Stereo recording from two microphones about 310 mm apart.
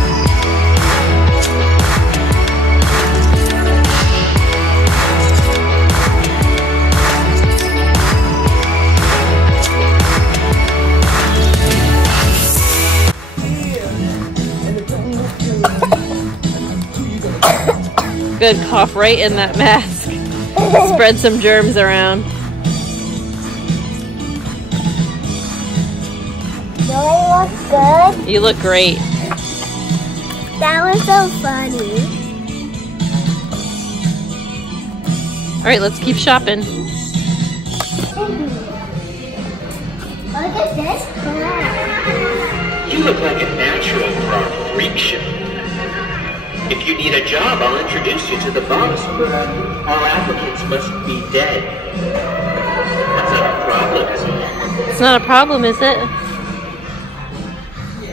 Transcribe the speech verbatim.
Good, cough right in that mask. Spread some germs around. Do I look good? You look great. That was so funny. Alright, let's keep shopping. Look at this crab. You look like a natural for our freak show. If you need a job, I'll introduce you to the boss, but all applicants must be dead. That's not a problem, is it? It's not a problem, is it?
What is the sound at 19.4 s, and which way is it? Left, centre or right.
Speech, centre.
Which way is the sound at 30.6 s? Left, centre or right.
Centre.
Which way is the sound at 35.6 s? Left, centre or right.
Centre.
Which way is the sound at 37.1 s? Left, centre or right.
Centre.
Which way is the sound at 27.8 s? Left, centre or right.
Centre.